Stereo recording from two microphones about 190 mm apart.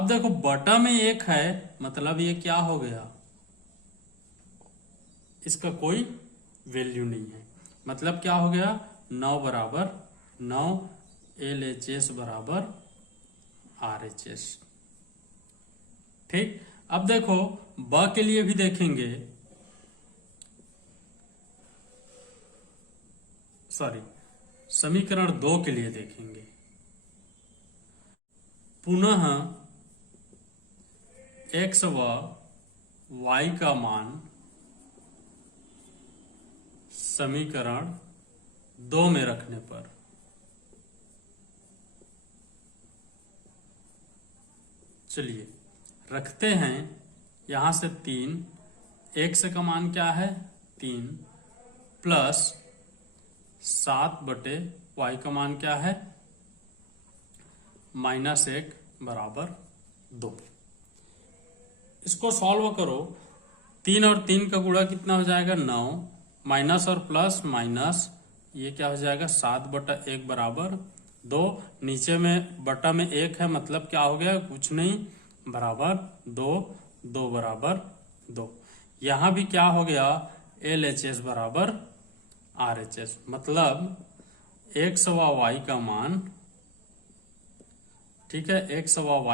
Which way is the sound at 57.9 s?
55° right (ahead or behind).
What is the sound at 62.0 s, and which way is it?
Speech, 35° right (ahead or behind).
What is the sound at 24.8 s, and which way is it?
A man's voice, 60° right (ahead or behind).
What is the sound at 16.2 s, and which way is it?
A man's voice, 50° right (ahead or behind).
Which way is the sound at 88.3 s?
50° right (ahead or behind).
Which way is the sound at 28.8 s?
60° right (ahead or behind).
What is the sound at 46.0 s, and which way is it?
A man's voice, 60° right (ahead or behind).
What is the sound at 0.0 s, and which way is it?
Speech, 50° right (ahead or behind).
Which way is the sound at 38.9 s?
60° right (ahead or behind).